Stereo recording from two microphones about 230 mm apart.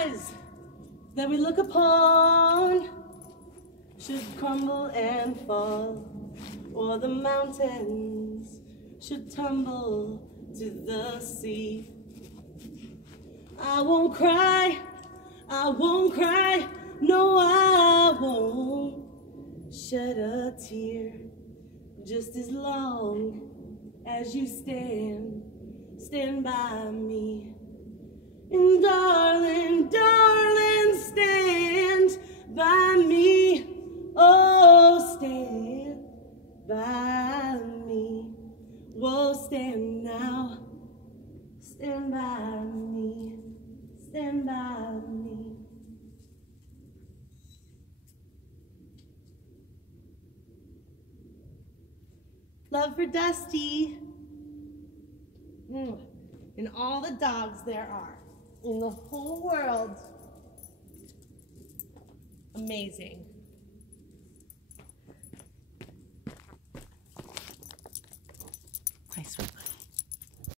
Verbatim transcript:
that we look upon should crumble and fall, or the mountains should tumble to the sea. I won't cry, I won't cry, no I won't shed a tear, just as long as you stand, stand by me. And darling, darling, stand by me, oh stand by me, whoa stand now, stand by me, stand by me. Love for Dusty. Mm. And all the dogs there are in the whole world. Amazing. Nice one.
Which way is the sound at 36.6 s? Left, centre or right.
Left.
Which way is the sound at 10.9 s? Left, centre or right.
Left.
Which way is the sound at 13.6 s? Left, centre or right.
Left.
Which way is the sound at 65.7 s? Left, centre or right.
Centre.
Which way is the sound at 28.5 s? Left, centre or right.
Left.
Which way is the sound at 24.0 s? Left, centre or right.
Left.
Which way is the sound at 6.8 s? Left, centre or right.
Left.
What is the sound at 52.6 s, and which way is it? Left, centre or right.
A woman's voice, left.